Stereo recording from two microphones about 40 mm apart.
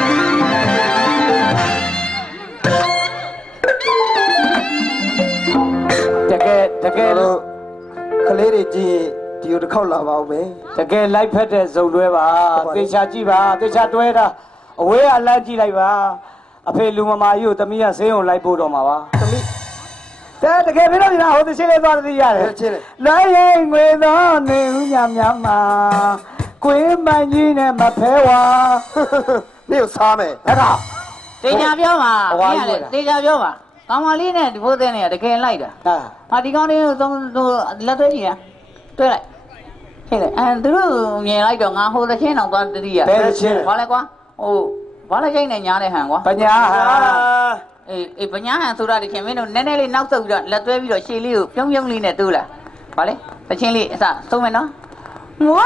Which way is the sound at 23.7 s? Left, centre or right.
Left.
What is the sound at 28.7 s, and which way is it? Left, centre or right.
A woman's voice, left.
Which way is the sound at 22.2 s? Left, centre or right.
Left.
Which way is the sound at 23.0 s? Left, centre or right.
Left.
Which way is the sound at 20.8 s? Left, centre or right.
Left.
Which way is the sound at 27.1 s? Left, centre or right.
Left.